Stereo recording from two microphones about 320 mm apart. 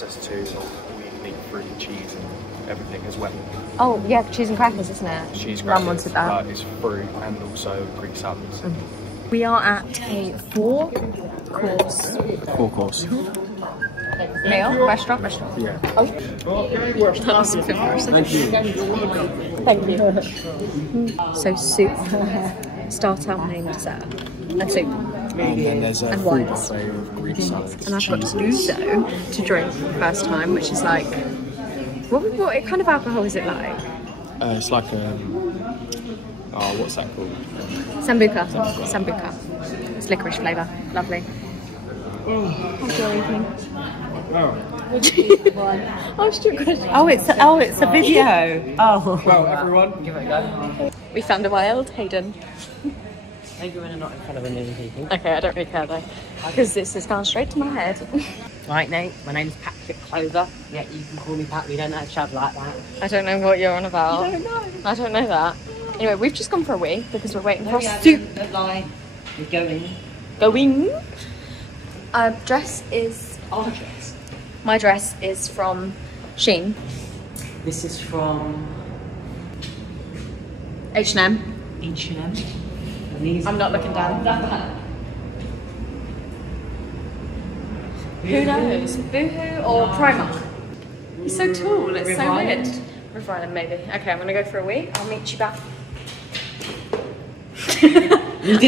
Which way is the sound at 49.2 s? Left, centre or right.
Left.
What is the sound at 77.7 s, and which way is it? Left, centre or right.
A woman's voice, centre.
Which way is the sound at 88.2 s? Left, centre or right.
Centre.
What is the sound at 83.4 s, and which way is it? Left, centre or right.
Speech, centre.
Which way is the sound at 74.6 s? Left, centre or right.
Centre.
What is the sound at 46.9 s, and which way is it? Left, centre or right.
A woman's voice, centre.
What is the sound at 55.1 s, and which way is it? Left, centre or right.
A woman's voice, centre.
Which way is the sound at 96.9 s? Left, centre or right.
Centre.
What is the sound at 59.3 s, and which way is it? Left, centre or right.
Speech, centre.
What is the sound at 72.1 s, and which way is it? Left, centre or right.
Speech, centre.